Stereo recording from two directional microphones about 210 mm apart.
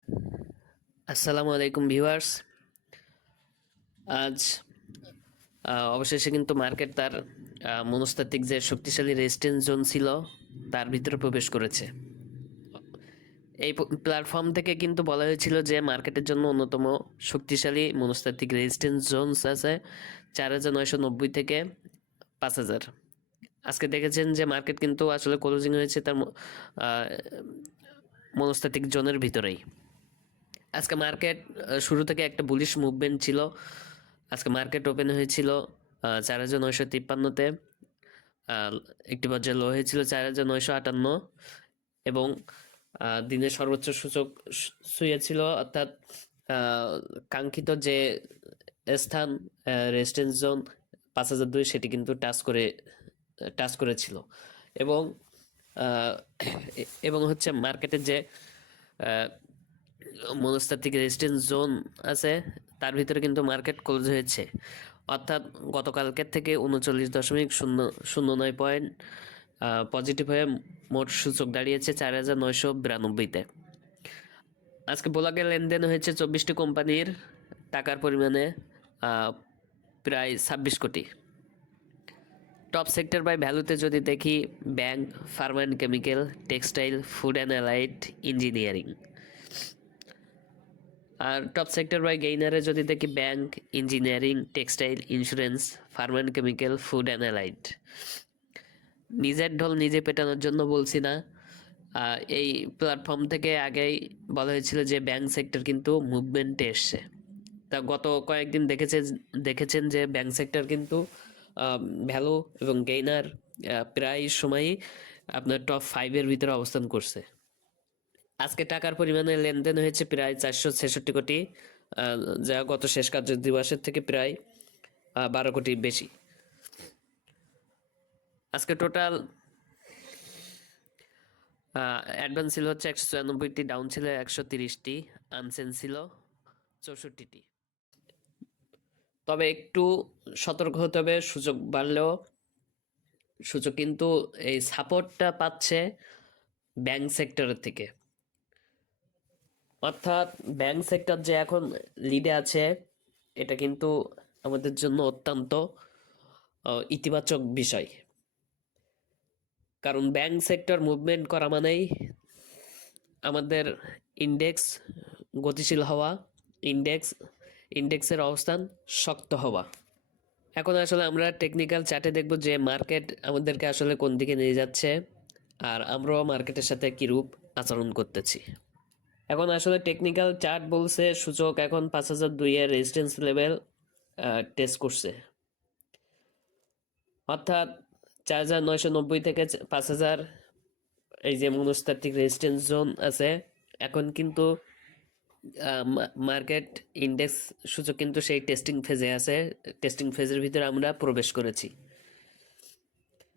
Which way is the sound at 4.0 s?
35° left (ahead or behind).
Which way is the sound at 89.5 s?
40° left (ahead or behind).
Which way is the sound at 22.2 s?
45° left (ahead or behind).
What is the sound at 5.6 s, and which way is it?
Speech, 40° left (ahead or behind).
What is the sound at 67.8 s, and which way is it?
Speech, 35° left (ahead or behind).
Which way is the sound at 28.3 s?
45° left (ahead or behind).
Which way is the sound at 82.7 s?
45° left (ahead or behind).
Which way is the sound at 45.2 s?
35° left (ahead or behind).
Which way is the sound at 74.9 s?
45° left (ahead or behind).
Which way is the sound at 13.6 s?
45° left (ahead or behind).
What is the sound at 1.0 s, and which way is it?
Speech, 40° left (ahead or behind).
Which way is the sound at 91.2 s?
45° left (ahead or behind).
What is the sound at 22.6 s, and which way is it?
Speech, 45° left (ahead or behind).